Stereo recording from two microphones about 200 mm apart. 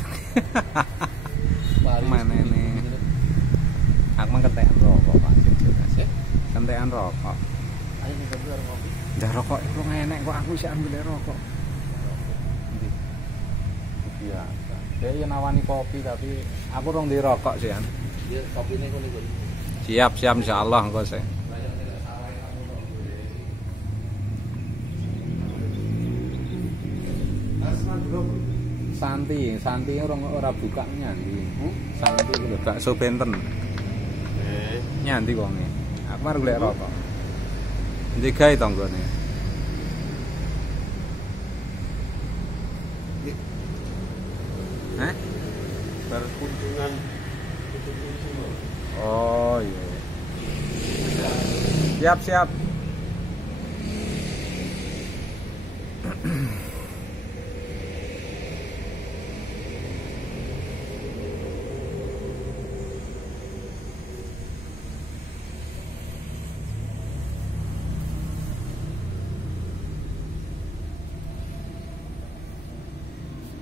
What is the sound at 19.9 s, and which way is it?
Speech, 5° left (ahead or behind).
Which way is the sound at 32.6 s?
15° right (ahead or behind).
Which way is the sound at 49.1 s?
5° left (ahead or behind).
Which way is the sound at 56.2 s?
Centre (ahead or behind).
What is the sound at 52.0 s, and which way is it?
Speech, centre (ahead or behind).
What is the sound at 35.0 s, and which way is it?
Speech, 10° left (ahead or behind).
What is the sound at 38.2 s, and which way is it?
Speech, centre (ahead or behind).